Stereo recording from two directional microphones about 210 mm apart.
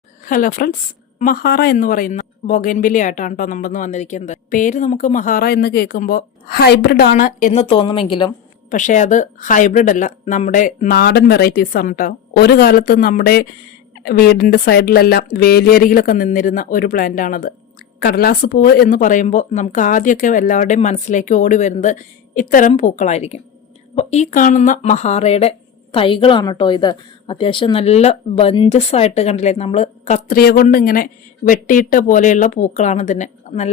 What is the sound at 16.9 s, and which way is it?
A woman's voice, 40° left (ahead or behind).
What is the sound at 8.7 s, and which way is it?
Speech, 35° left (ahead or behind).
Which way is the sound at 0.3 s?
40° left (ahead or behind).